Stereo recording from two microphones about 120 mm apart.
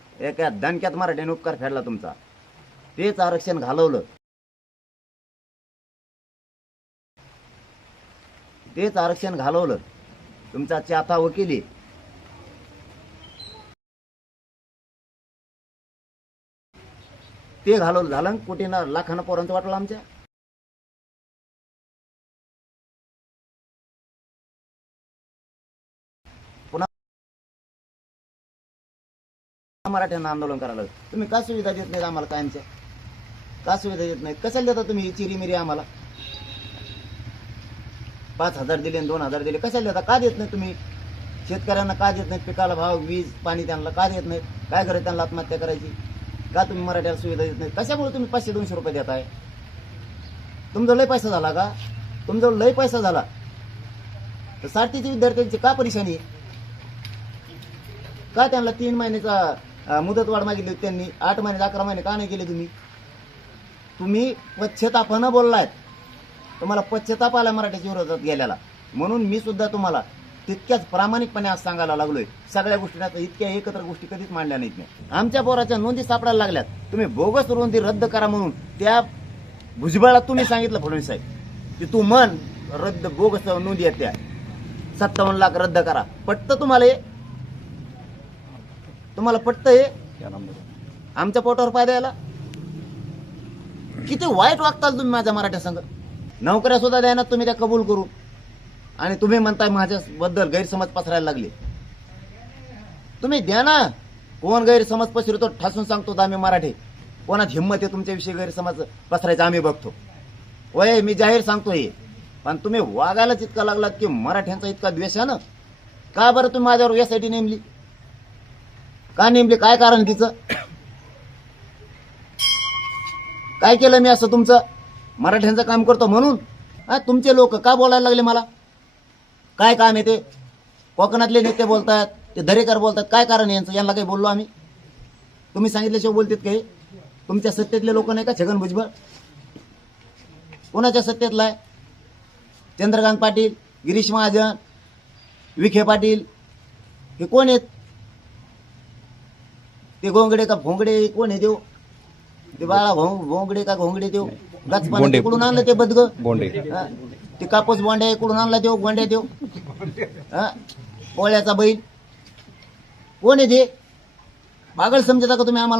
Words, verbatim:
एका दणक्यात मराठ्याने उपकार फेडला तुमचा. तेच आरक्षण घालवलं, तेच आरक्षण घालवलं. तुमचा चाथा वकिली ते घालवलं. झालं कोटीना लाखांना पोरांचं वाटलं आमच्या. पुन्हा मराठ्यांना आंदोलन करायला तुम्ही का सुविधा देत नाहीत आम्हाला? कायमच्या का सुविधा देत नाहीत? कशाला देता तुम्ही चिरीमिरी आम्हाला? पाच हजार दिले आणि दोन हजार दिले कशाला देता? का देत नाही तुम्ही? शेतकऱ्यांना का देत नाहीत? पिकाला भाव, वीज, पाणी त्यांना का देत नाहीत? काय करायचं त्यांना आत्महत्या करायची? का तुम्ही मराठ्याला सुविधा देत नाही? कशामुळे तुम्ही पाचशे दोनशे रुपये देताय? तुमचा लय पैसा झाला का? तुमचा लय पैसा झाला तर साठीच्या विद्यार्थ्यांची का परेशानी? का त्यांना तीन महिन्याचा मुदतवाढ मागितली त्यांनी? आठ महिने अकरा महिने का नाही केले तुम्ही? तुम्ही पश्चातापानं बोललायत. तुम्हाला पश्चाताप आला मराठ्याच्या विरोधात गेल्याला. म्हणून मी सुद्धा तुम्हाला तितक्याच प्रामाणिकपणे आज सांगायला लागलोय. सगळ्या गोष्टींना इतक्या एकत्र गोष्टी कधीच मांडल्या नाहीत. नाही आमच्या पोराच्या नोंदी सापडायला लागल्यात. तुम्ही बोगस नोंदी रद्द करा म्हणून त्या भुजबळाला तुम्ही सांगितलं फडणवीस साहेब की तू मन रद्द बोगस नोंदी आहेत त्या सत्तावन्न लाख रद्द करा. पटतं तुम्हाला? तुम्हाला पटतं हे? आमच्या पोटावर पाय द्यायला किती वाईट वागताल तुम्ही माझ्या मराठ्या संघ. नोकऱ्या सुद्धा द्यायना तुम्ही त्या कबूल करू आणि तुम्ही म्हणताय माझ्याबद्दल गैरसमज पसरायला लागले. तुम्ही द्या ना. कोण गैरसमज पसरतो ठासून सांगतो आम्ही मराठे. कोणात हिंमत आहे तुमच्याविषयी गैरसमज पसरायचा आम्ही बघतो. वय मी जाहीर सांगतो हे. पण तुम्ही वागायलाच इतका लागलात की मराठ्यांचा इतका द्वेष आहे ना. का बरं तुम्ही माझ्यावर यासाठी नेमली? का नेमली? काय कारण तिचं? काय केलं मी असं तुमचं? मराठ्यांचं काम करतो म्हणून? हा तुमचे लोक का बोलायला लागले मला? काय काम आहे ते? कोकणातले नेते बोलतात, ते दरेकर बोलतात. काय कारण आहे यांचं? यांना काही बोललो आम्ही? तुम्ही सांगितल्याशिवाय बोलतात काही? तुमच्या सत्तेतले लोक नाही का? छगन भुजबळ कोणाच्या सत्तेतला आहे? चंद्रकांत पाटील, गिरीश महाजन, विखे पाटील हे कोण आहेत? ते गोंगडे का भोंगडे कोण आहे? देव ते बाळा भोंगडे का घोंगडे देव गाचपाने इकडून आणलं ते बदग. ते कापूस बोंड्या इकडून आणला देव. गोंड्या देव पोळ्याचा बैल कोण आहे ते? पागल समजता का तुम्ही आम्हाला?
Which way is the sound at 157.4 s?
10° left (ahead or behind).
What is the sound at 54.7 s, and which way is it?
A man's voice, 30° left (ahead or behind).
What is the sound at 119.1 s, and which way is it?
A man's voice, 10° left (ahead or behind).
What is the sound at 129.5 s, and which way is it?
A man's voice, 10° left (ahead or behind).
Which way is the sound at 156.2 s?
5° right (ahead or behind).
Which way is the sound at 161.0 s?
15° left (ahead or behind).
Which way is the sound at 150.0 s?
10° left (ahead or behind).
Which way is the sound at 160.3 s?
5° left (ahead or behind).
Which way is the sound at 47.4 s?
30° left (ahead or behind).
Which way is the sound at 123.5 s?
10° left (ahead or behind).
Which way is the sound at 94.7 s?
Centre (ahead or behind).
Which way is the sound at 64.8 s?
30° left (ahead or behind).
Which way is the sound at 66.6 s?
30° left (ahead or behind).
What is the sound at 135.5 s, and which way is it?
A man's voice, 10° left (ahead or behind).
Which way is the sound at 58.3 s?
25° left (ahead or behind).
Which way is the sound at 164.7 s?
10° left (ahead or behind).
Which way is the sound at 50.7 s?
25° left (ahead or behind).